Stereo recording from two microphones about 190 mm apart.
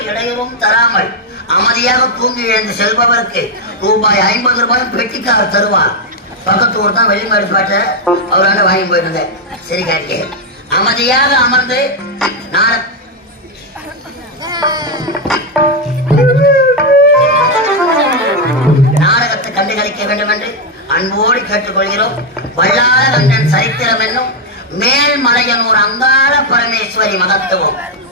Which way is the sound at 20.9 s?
55° left (ahead or behind).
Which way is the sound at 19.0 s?
60° left (ahead or behind).